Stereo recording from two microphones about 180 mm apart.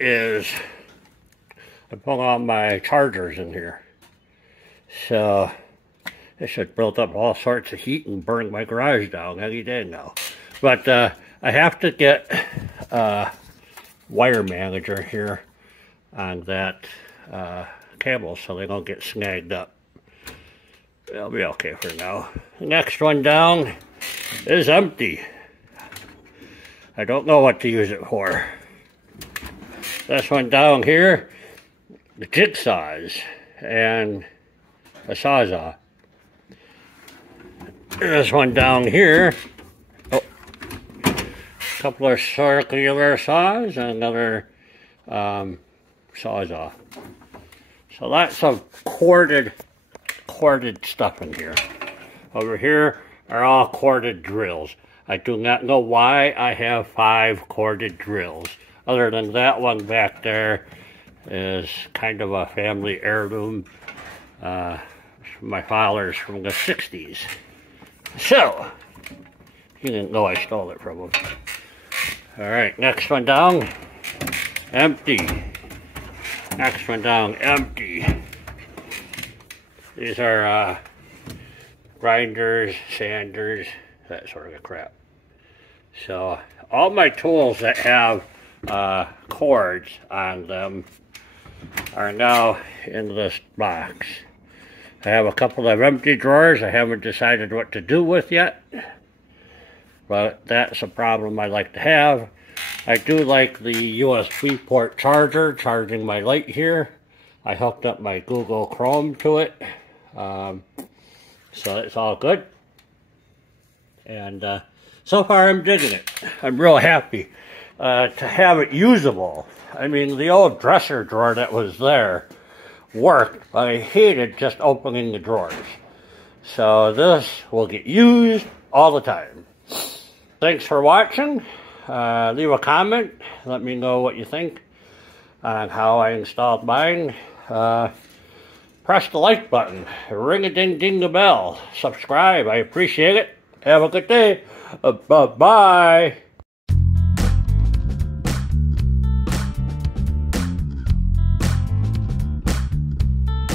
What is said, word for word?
is I pulled out my chargers in here. So this had built up all sorts of heat and burned my garage down any day now. But uh, I have to get uh, wire manager here on that uh, cable so they don't get snagged up. It'll be okay for now. The next one down is empty. I don't know what to use it for. This one down here, the jigsaws and a sawzall. This one down here, oh, a couple of circular saws and another um, sawzall. So lots of corded, corded stuff in here. Over here are all corded drills. I do not know why I have five corded drills. Other than that one back there is kind of a family heirloom. Uh, my father's from the sixties. So, he didn't know I stole it from him. Alright, next one down. Empty. Next one down. Empty. These are uh, grinders, sanders, that sort of crap. So, all my tools that have uh, cords on them are now in this box. I have a couple of empty drawers I haven't decided what to do with yet, but that's a problem I like to have. I do like the U S B port charger charging my light here. I hooked up my Google Chrome to it, um, so it's all good. And uh, so far I'm digging it. I'm real happy uh, to have it usable. I mean, the old dresser drawer that was there worked, but I hated just opening the drawers. So this will get used all the time. Thanks for watching. Uh, leave a comment. Let me know what you think on how I installed mine. Uh, press the like button. Ring-a-ding-ding the bell. Subscribe. I appreciate it. Have a good day. Uh, bye-bye.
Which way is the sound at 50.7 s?
20° left (ahead or behind).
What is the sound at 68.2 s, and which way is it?
Speech, 5° left (ahead or behind).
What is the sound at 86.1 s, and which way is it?
Speech, 5° left (ahead or behind).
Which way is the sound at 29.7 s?
Centre (ahead or behind).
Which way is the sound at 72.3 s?
5° left (ahead or behind).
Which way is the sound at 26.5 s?
5° left (ahead or behind).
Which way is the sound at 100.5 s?
15° left (ahead or behind).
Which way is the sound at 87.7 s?
5° left (ahead or behind).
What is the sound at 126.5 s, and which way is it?
Speech, 10° left (ahead or behind).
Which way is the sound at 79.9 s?
Centre (ahead or behind).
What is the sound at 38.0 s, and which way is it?
Speech, centre (ahead or behind).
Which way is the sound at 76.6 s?
5° left (ahead or behind).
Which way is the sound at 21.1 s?
5° left (ahead or behind).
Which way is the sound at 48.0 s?
10° left (ahead or behind).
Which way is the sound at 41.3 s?
5° left (ahead or behind).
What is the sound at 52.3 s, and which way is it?
Speech, 5° left (ahead or behind).